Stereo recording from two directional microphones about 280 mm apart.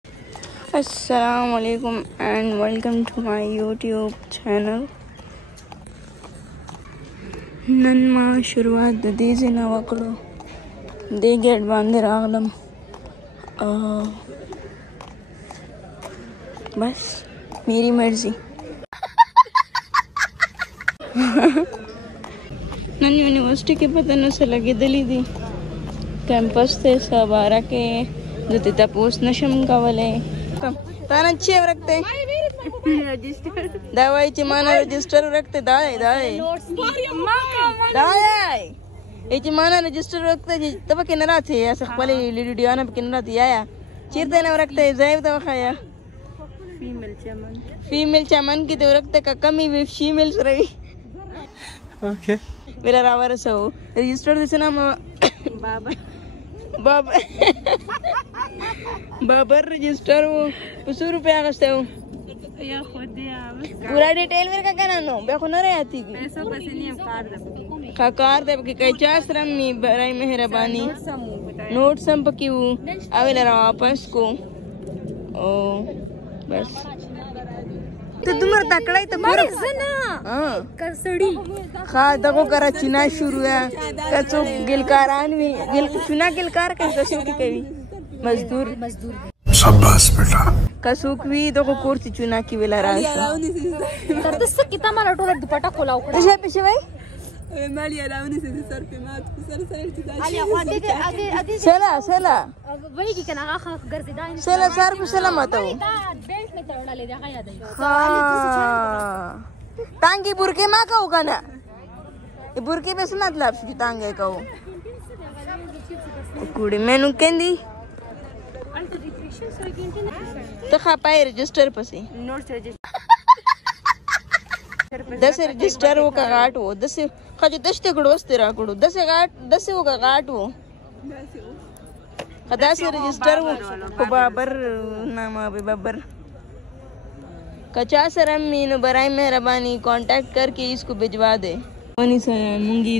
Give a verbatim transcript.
Assalamu alaikum and welcome to my YouTube channel. Nanma shuruaat dizi na waklo de get bandir aglam bas meri marzi none university के पता न से लगे दली दी campus थे सबारा के जो तिता पोस्ट नशम का वाले तान अच्छे रखते रजिस्टर दवाई चिमाना रजिस्टर रखते दाए दाए दाए ये चिमाना रजिस्टर रखते तब के नरा थे ऐसे वाले लीडी डियाना पे नरा थे आया चिरते न रखते जाए तो खाया फीमेल चमन फीमेल चमन की तो रखते का कमी भी फीमेल्स रही ओके मेरा रावर सो रजिस्टर दिसे ना बाबा बाबा बाबर रजिस्टर वो सौ रुपया कसते हो या खुद पूरा डिटेल मेरे का कहना नो बेखो न रहे आती की पैसा पैसे नहीं हम कार दे का कार दे कि कई चास रमी बराई मेहरबानी नोट सम पकी वो आवेला रा वापस को ओ बस तो तुम्हारा तकड़ा ही तो पूरा हाँ करसड़ी खा दको करा चिना शुरू है कचो गिलकारान भी गिल चुना गिलकार कैसे कशु की कभी मजदूर मजदूर शाबाश बेटा कसुक भी दको कोर्स चुना की वेला रास्ता तर तस किता मला टोला दुपट्टा खोला उकडा तुझे पिशे भाई मालिया लावनी से सर पे मात सर सर चिदा आलिया आगे आगे आगे चला चला वही की कना आखा गर्दिदा चला सर पे सलामत हो बेल्ट में चढ़ा ले जा याद है हां टांगी बुरके मा का होगा ना ये बुरके पे मतलब कि टांगे का हो कुड़ी मेनू केंदी तो खा पाए रजिस्टर पसी नोट रजिस्टर दस रजिस्टर वो का गाट वो दस खाली दस ते कड़ोस तेरा कड़ो दस गाट दस वो का गाट वो खदा से रजिस्टर वो को बाबर नाम आवे बाबर कचा सरम मीन बराई मेहरबानी कांटेक्ट करके इसको भिजवा दे।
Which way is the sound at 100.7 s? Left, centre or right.
Right.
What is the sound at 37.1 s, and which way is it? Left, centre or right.
Speech, centre.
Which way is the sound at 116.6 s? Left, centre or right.
Centre.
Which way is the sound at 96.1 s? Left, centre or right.
Centre.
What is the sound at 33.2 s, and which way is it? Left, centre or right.
Speech, centre.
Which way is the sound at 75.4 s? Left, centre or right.
Right.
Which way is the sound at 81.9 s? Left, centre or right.
Centre.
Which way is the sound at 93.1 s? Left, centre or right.
Centre.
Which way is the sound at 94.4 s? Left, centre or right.
Left.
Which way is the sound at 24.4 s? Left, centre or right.
Centre.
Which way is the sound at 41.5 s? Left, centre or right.
Centre.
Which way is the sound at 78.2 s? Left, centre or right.
Centre.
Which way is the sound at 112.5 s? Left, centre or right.
Centre.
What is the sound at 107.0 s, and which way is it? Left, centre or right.
A woman's voice, centre.